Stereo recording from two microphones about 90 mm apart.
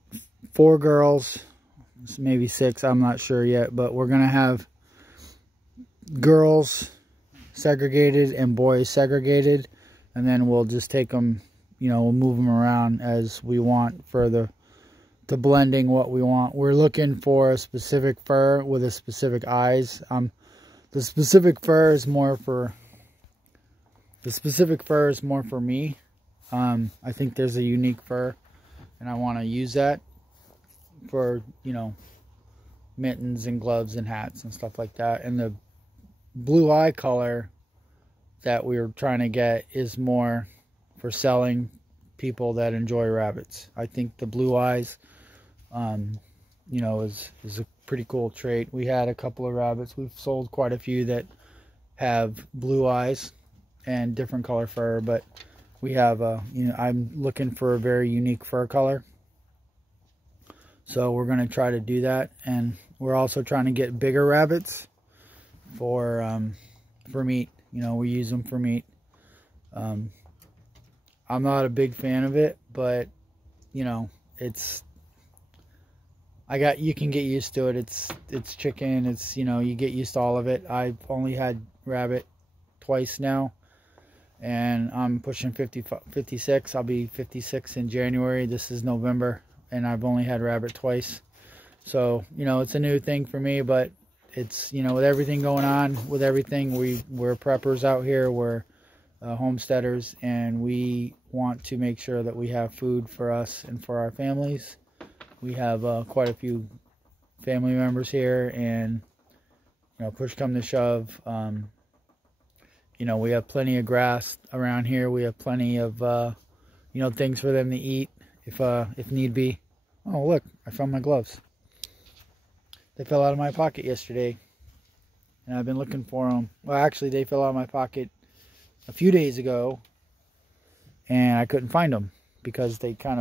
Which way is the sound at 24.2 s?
25° right (ahead or behind).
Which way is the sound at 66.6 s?
10° right (ahead or behind).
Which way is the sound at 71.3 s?
15° right (ahead or behind).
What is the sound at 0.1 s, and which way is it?
Speech, 20° right (ahead or behind).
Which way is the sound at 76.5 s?
10° right (ahead or behind).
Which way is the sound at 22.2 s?
45° right (ahead or behind).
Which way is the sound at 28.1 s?
10° right (ahead or behind).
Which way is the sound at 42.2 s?
Centre (ahead or behind).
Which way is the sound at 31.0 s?
Centre (ahead or behind).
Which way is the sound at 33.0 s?
10° right (ahead or behind).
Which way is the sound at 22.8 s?
25° right (ahead or behind).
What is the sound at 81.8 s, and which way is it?
Speech, 20° right (ahead or behind).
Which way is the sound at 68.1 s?
15° right (ahead or behind).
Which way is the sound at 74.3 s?
20° right (ahead or behind).